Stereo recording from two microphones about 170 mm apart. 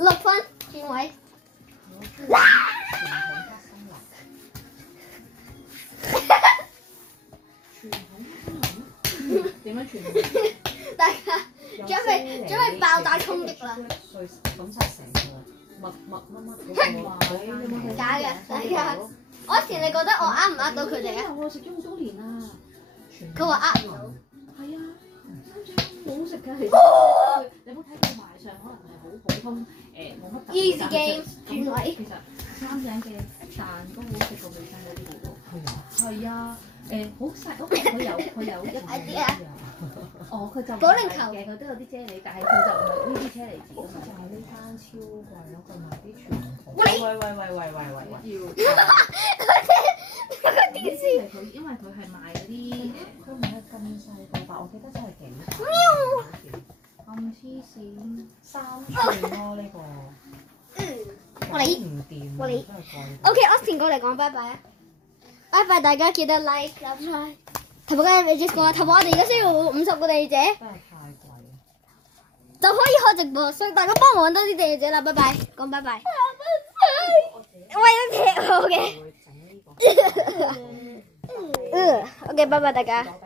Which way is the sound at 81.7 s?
20° right (ahead or behind).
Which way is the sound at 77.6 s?
5° left (ahead or behind).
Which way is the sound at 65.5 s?
25° right (ahead or behind).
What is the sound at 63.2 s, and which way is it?
A woman's voice, 40° right (ahead or behind).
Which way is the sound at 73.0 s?
30° right (ahead or behind).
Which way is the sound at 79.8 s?
25° right (ahead or behind).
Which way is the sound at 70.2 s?
15° right (ahead or behind).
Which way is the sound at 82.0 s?
Centre (ahead or behind).